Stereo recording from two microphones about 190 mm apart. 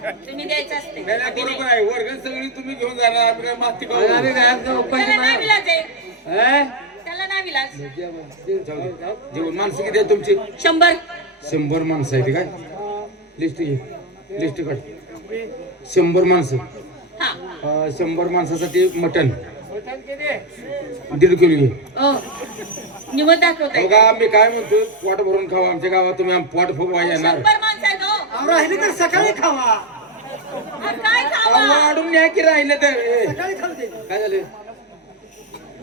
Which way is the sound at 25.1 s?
60° left (ahead or behind).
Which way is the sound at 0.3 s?
60° left (ahead or behind).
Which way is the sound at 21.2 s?
60° left (ahead or behind).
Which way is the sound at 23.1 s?
60° left (ahead or behind).